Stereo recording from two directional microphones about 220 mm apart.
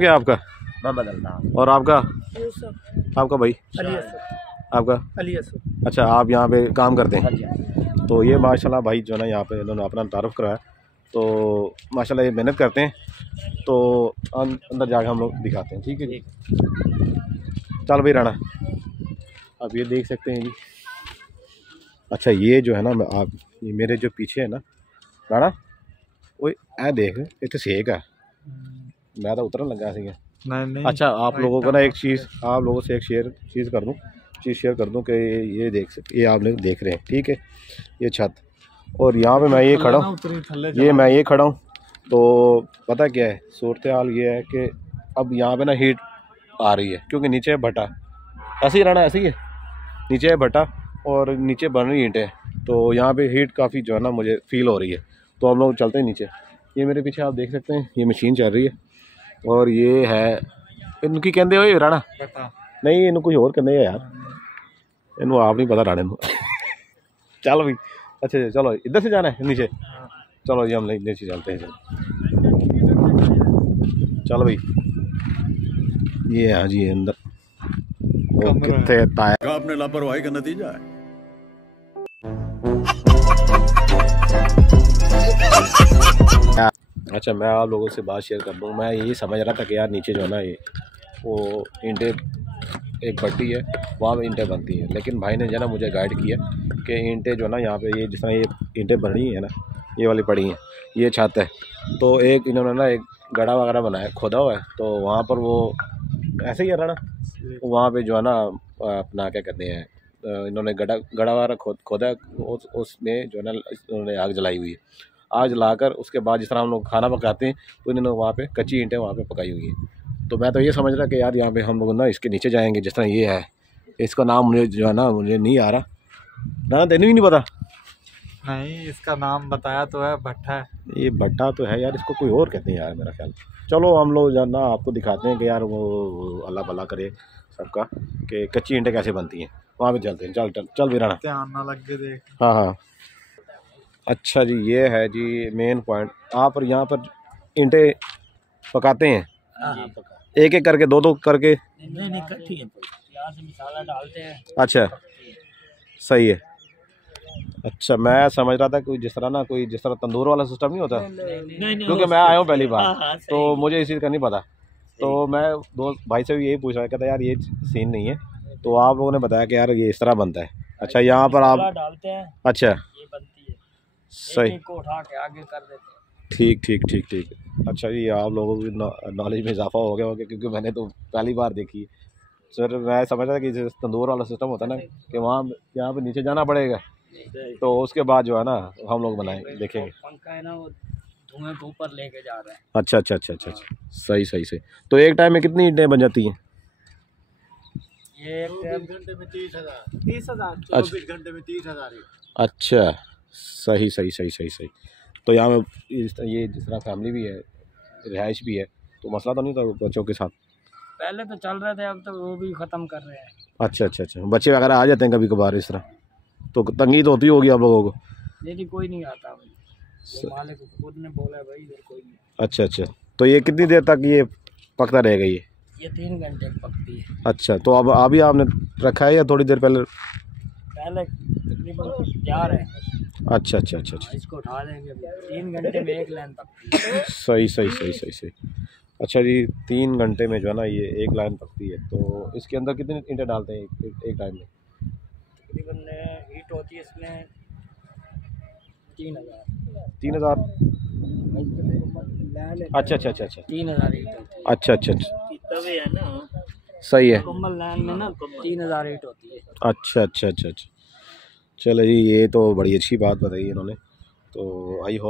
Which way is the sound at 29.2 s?
5° left (ahead or behind).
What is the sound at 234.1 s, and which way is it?
Speech, 5° right (ahead or behind).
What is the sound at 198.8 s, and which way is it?
Speech, 30° right (ahead or behind).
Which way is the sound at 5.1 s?
5° right (ahead or behind).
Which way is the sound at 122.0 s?
5° left (ahead or behind).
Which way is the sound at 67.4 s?
Centre (ahead or behind).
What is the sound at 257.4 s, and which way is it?
Speech, 35° left (ahead or behind).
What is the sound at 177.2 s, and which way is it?
Speech, centre (ahead or behind).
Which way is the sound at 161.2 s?
40° left (ahead or behind).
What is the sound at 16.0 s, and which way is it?
Speech, 30° right (ahead or behind).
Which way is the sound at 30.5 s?
Centre (ahead or behind).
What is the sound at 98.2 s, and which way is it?
Speech, 30° left (ahead or behind).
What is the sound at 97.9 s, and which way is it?
Speech, 10° left (ahead or behind).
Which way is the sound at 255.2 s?
35° right (ahead or behind).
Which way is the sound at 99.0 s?
10° left (ahead or behind).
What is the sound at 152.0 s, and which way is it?
Speech, 20° right (ahead or behind).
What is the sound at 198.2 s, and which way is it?
Speech, 5° left (ahead or behind).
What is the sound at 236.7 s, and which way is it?
Speech, 45° left (ahead or behind).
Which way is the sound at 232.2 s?
5° right (ahead or behind).